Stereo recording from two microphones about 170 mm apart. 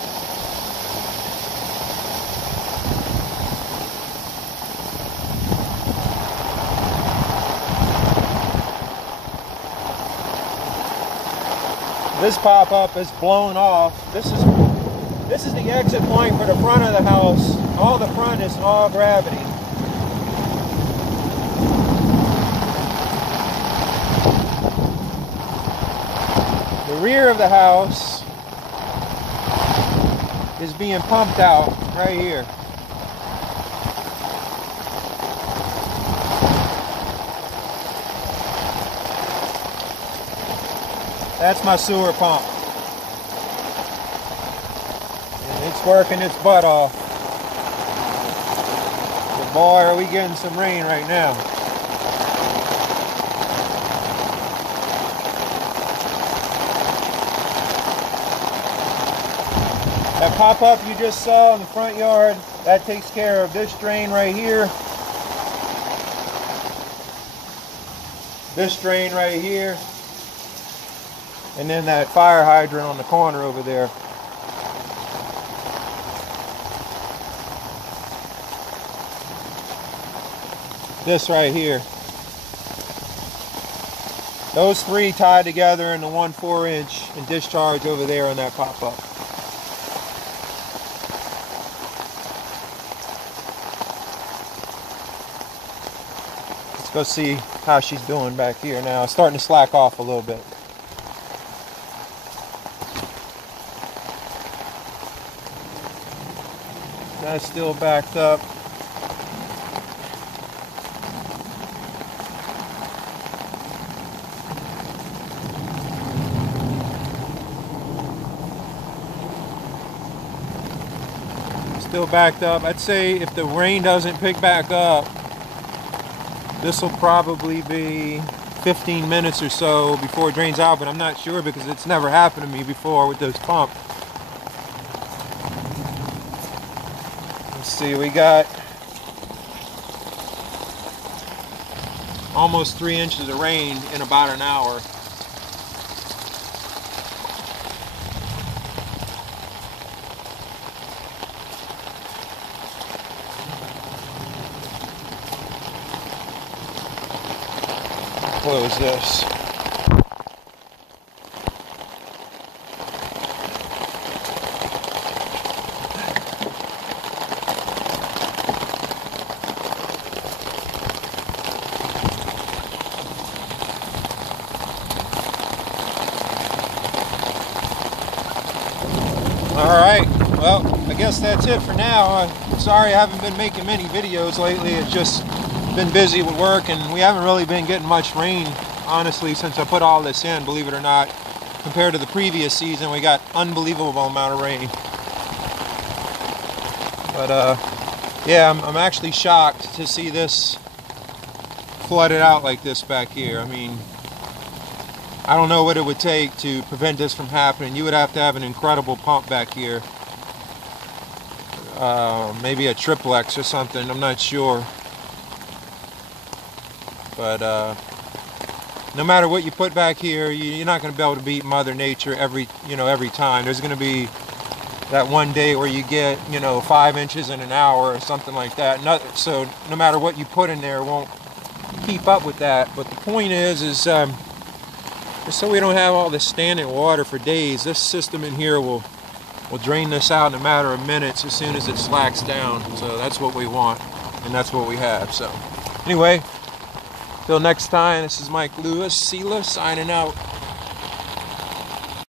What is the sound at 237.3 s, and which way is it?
Speech, 30° left (ahead or behind).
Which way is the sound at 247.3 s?
90° left.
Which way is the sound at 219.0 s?
10° right (ahead or behind).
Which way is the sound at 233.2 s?
15° right (ahead or behind).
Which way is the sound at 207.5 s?
15° right (ahead or behind).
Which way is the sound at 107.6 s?
10° right (ahead or behind).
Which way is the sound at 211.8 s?
30° right (ahead or behind).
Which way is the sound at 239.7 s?
15° right (ahead or behind).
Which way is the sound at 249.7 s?
25° right (ahead or behind).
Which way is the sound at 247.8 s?
75° left (ahead or behind).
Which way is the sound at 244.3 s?
Centre (ahead or behind).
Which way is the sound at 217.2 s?
15° right (ahead or behind).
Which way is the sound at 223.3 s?
5° right (ahead or behind).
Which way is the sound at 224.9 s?
5° left (ahead or behind).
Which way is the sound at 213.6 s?
5° right (ahead or behind).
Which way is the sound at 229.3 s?
5° right (ahead or behind).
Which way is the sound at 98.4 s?
20° right (ahead or behind).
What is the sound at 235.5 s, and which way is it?
Speech, 15° right (ahead or behind).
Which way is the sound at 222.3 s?
20° right (ahead or behind).